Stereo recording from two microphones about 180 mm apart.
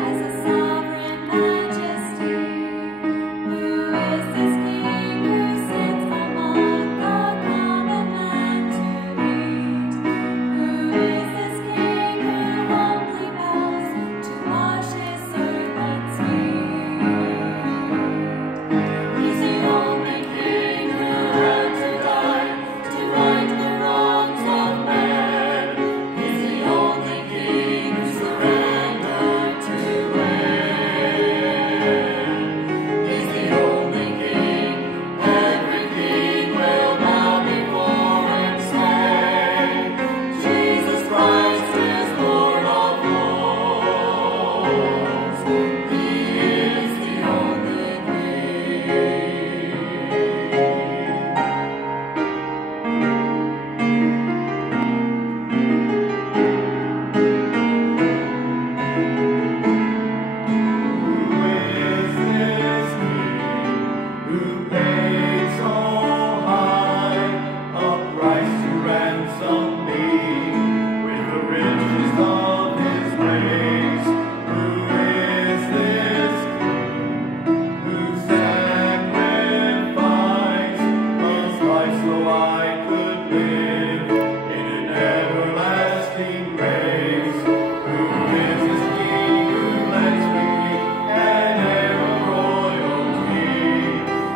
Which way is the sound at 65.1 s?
25° right (ahead or behind).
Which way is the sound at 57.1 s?
5° right (ahead or behind).